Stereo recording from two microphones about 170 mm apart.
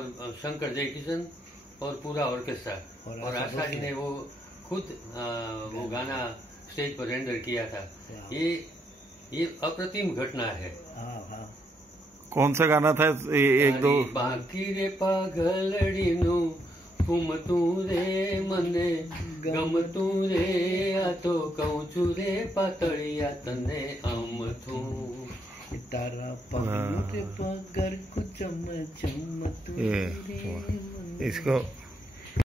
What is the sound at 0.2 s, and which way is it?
Speech, 20° left (ahead or behind).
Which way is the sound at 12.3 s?
15° right (ahead or behind).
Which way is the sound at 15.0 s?
20° left (ahead or behind).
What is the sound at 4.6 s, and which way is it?
Speech, 20° left (ahead or behind).